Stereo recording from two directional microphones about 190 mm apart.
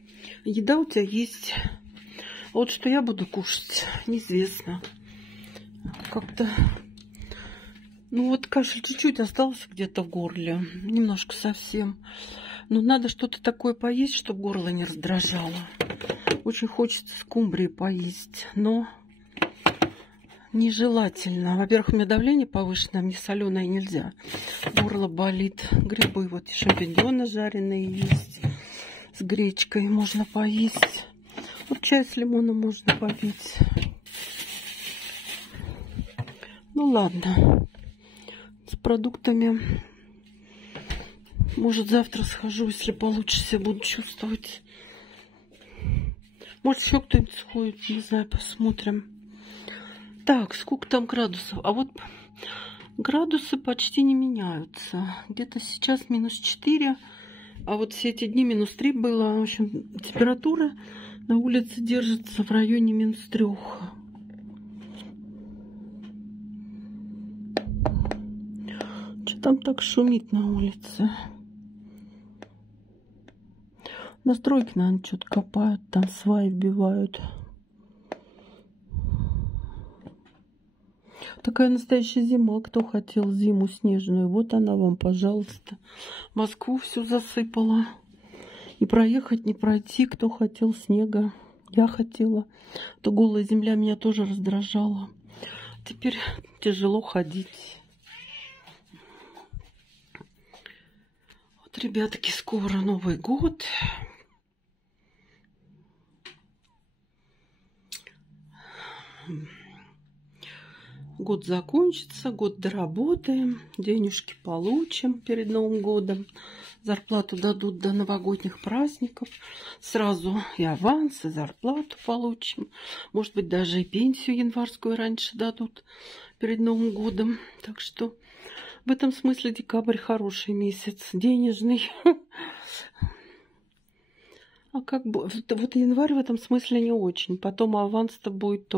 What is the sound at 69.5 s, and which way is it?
Speech, 10° right (ahead or behind).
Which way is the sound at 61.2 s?
5° left (ahead or behind).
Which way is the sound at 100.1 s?
Centre (ahead or behind).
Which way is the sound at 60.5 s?
15° right (ahead or behind).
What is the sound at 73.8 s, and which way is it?
Speech, 20° left (ahead or behind).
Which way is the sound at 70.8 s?
15° left (ahead or behind).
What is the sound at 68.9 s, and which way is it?
Whispering, 15° right (ahead or behind).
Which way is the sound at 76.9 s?
20° right (ahead or behind).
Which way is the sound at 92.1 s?
20° left (ahead or behind).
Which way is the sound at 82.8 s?
Centre (ahead or behind).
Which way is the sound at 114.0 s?
20° right (ahead or behind).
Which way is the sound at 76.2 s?
Centre (ahead or behind).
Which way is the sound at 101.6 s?
Centre (ahead or behind).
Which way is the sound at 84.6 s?
30° right (ahead or behind).